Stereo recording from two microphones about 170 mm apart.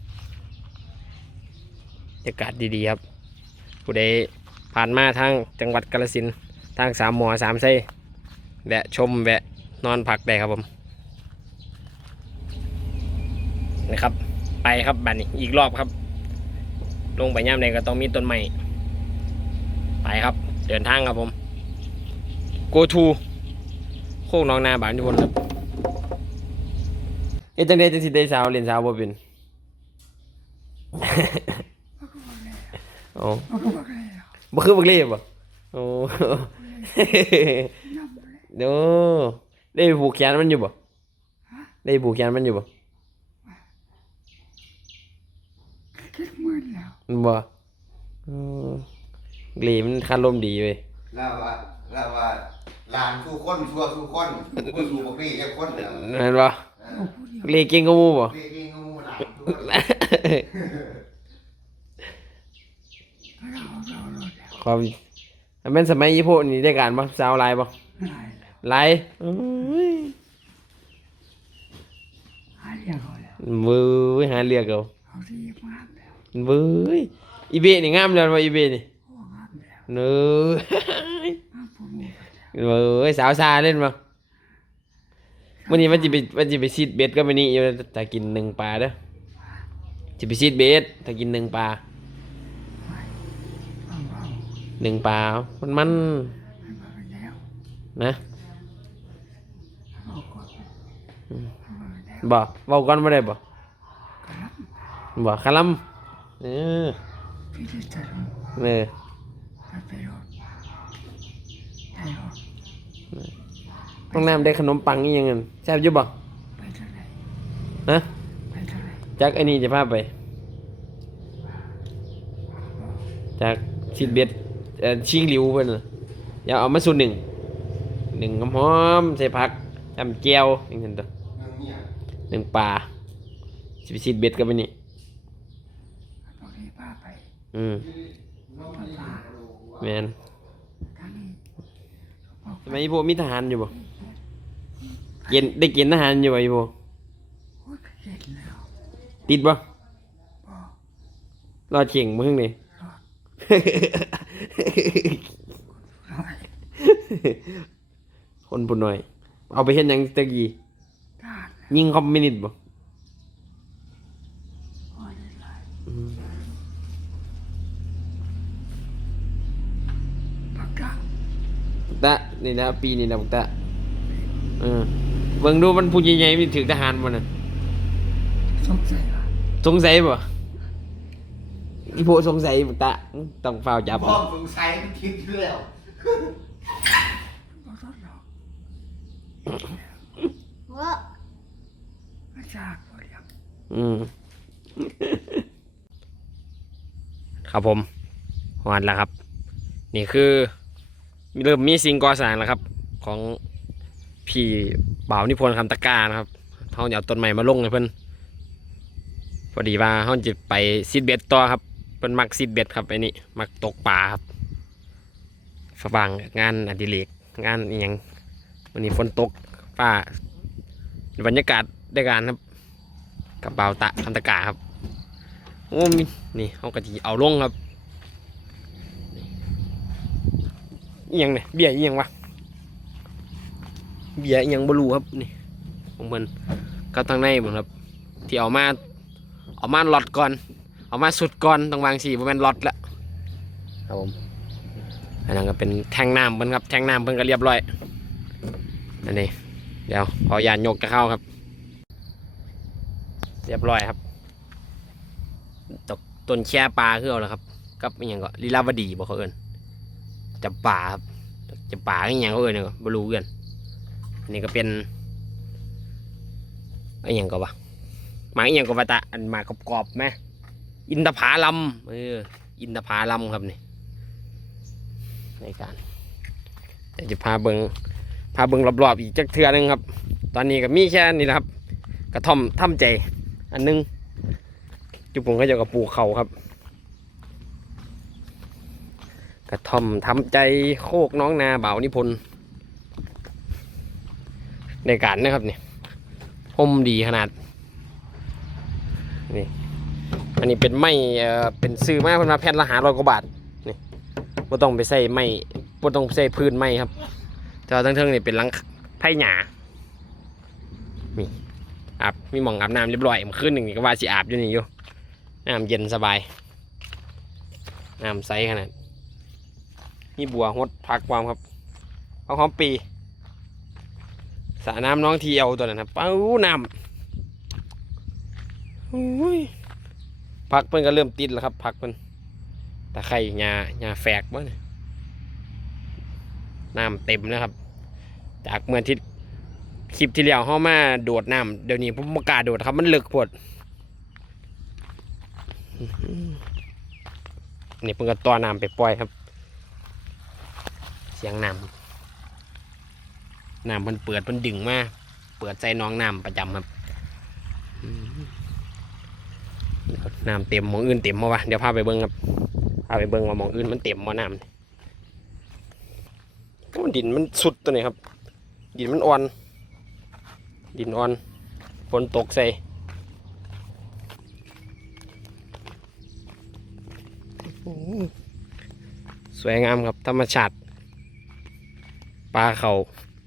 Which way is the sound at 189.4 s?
10° right (ahead or behind).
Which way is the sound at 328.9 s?
10° right (ahead or behind).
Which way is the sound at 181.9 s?
20° left (ahead or behind).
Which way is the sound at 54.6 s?
5° left (ahead or behind).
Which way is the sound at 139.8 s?
5° right (ahead or behind).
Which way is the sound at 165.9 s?
15° right (ahead or behind).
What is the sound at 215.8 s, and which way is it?
Speech, 5° right (ahead or behind).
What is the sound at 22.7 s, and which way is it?
A man's voice, centre (ahead or behind).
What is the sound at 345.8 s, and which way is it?
Speech, 5° right (ahead or behind).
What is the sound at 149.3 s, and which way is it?
A man's voice, 10° right (ahead or behind).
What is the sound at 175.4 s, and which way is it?
A man's voice, centre (ahead or behind).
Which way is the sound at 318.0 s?
Centre (ahead or behind).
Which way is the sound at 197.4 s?
5° right (ahead or behind).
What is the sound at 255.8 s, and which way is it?
Speech, centre (ahead or behind).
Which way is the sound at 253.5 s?
5° left (ahead or behind).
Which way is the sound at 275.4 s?
Centre (ahead or behind).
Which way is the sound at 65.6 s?
15° right (ahead or behind).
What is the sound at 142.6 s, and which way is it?
A man's voice, 5° right (ahead or behind).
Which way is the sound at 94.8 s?
5° right (ahead or behind).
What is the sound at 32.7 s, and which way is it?
Music, 10° right (ahead or behind).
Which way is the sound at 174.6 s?
20° right (ahead or behind).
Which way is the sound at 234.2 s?
Centre (ahead or behind).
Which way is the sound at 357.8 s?
5° right (ahead or behind).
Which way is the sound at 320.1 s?
Centre (ahead or behind).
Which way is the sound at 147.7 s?
5° right (ahead or behind).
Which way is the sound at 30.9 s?
15° right (ahead or behind).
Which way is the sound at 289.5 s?
10° right (ahead or behind).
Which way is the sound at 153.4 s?
15° right (ahead or behind).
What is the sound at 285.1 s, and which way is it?
Speech, 5° left (ahead or behind).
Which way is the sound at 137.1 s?
15° right (ahead or behind).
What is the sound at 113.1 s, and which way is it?
Speech, 10° right (ahead or behind).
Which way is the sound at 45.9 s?
10° right (ahead or behind).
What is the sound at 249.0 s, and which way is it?
Speech, centre (ahead or behind).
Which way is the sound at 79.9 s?
5° right (ahead or behind).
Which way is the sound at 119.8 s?
10° right (ahead or behind).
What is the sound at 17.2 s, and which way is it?
A man's voice, centre (ahead or behind).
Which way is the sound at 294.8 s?
5° right (ahead or behind).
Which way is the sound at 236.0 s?
10° right (ahead or behind).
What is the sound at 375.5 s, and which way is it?
Music, centre (ahead or behind).